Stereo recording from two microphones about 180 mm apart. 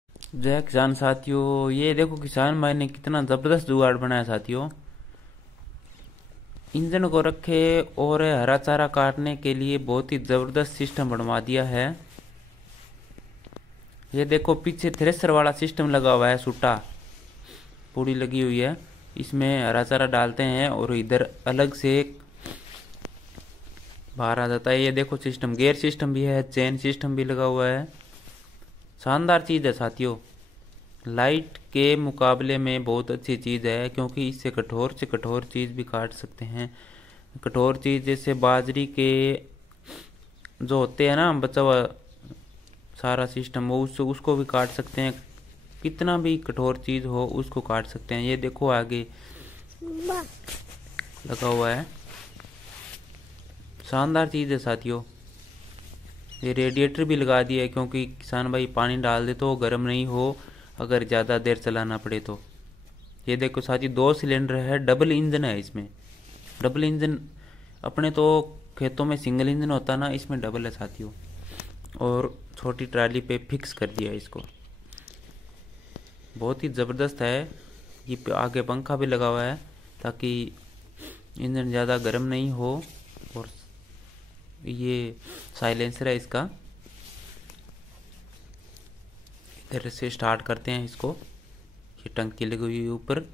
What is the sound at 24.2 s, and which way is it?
Speech, centre (ahead or behind).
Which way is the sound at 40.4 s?
5° left (ahead or behind).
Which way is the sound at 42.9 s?
5° left (ahead or behind).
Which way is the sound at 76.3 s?
Centre (ahead or behind).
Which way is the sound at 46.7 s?
5° left (ahead or behind).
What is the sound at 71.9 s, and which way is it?
Speech, centre (ahead or behind).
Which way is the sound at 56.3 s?
Centre (ahead or behind).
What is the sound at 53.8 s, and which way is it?
Speech, centre (ahead or behind).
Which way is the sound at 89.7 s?
Centre (ahead or behind).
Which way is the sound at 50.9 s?
5° left (ahead or behind).